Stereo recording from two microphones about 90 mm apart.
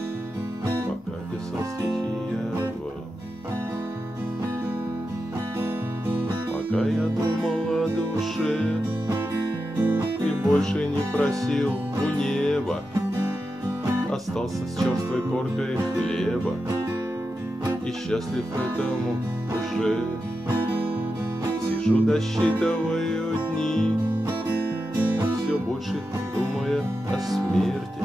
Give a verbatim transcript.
пока писал стихи я два. Пока я думал о душе и больше не просил у неба, остался с черствой коркой хлеба и счастлив этому уже. Сижу, досчитываю дни, все больше думая о смерти.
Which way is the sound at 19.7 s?
5° left (ahead or behind).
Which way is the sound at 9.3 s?
25° right (ahead or behind).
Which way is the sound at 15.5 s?
5° left (ahead or behind).